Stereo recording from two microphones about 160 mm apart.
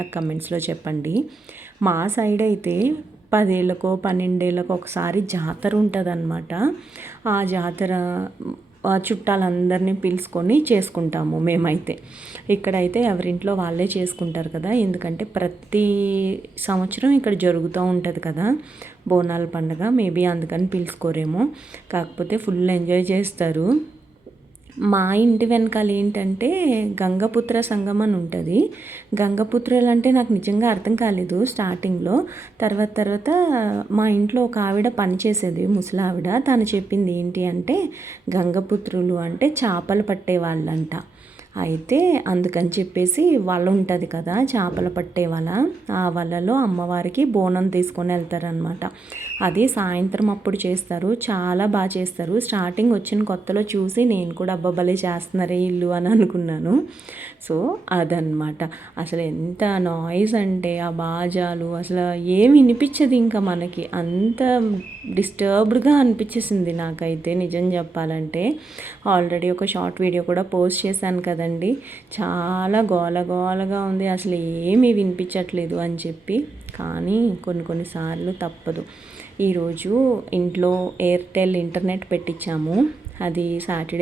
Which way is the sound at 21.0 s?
10° right (ahead or behind).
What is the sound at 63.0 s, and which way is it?
Speech, 10° right (ahead or behind).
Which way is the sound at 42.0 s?
15° right (ahead or behind).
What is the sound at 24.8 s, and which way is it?
A woman's voice, 10° right (ahead or behind).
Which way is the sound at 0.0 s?
10° right (ahead or behind).